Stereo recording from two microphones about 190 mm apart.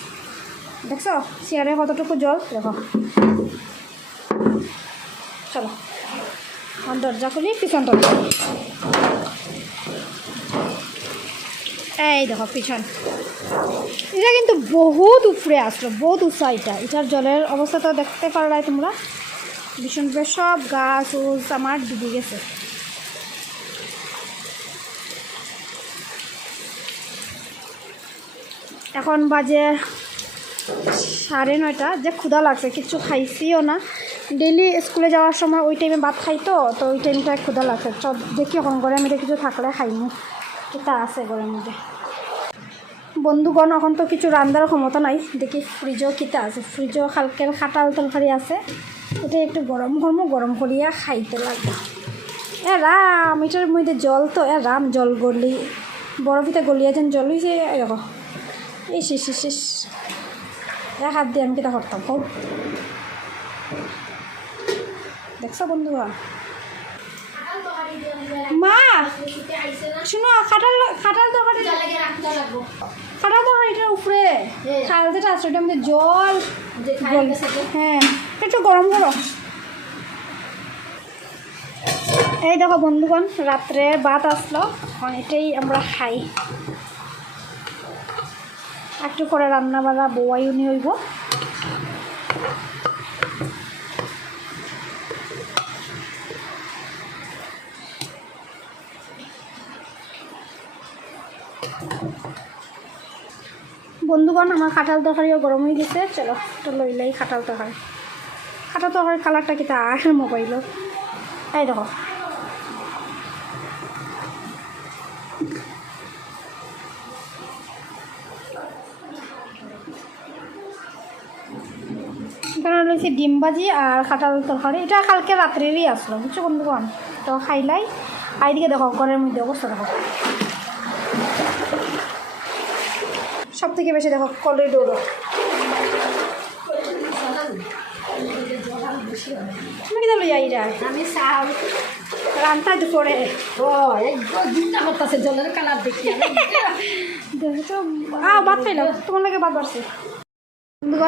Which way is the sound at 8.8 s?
20° right (ahead or behind).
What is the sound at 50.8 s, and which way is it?
Speech, 15° right (ahead or behind).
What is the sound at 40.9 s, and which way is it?
A woman's voice, centre (ahead or behind).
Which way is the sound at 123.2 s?
10° right (ahead or behind).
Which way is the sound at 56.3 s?
20° right (ahead or behind).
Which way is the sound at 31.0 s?
10° right (ahead or behind).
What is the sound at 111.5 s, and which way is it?
A woman's voice, 10° right (ahead or behind).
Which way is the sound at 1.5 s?
5° left (ahead or behind).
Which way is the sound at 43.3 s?
10° right (ahead or behind).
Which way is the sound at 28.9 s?
5° right (ahead or behind).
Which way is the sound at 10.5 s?
5° left (ahead or behind).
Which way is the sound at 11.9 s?
Centre (ahead or behind).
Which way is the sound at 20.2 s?
10° right (ahead or behind).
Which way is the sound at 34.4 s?
15° left (ahead or behind).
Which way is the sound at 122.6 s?
5° right (ahead or behind).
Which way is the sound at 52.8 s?
15° right (ahead or behind).